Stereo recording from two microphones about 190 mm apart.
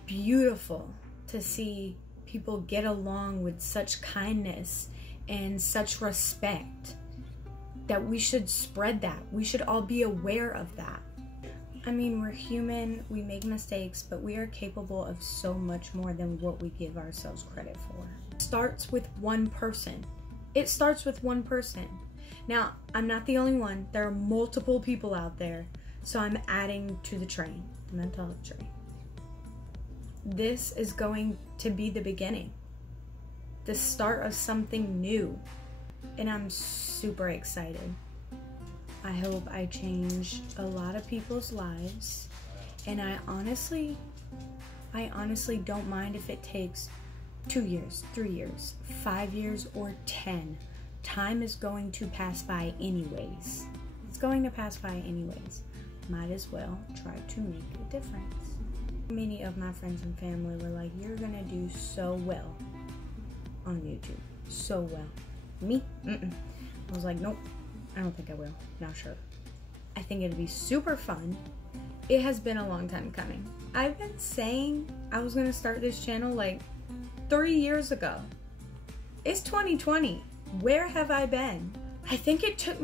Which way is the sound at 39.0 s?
5° left (ahead or behind).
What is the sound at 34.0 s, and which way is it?
A woman's voice, 5° left (ahead or behind).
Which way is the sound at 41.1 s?
45° left (ahead or behind).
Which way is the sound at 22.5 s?
5° left (ahead or behind).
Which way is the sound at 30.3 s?
5° left (ahead or behind).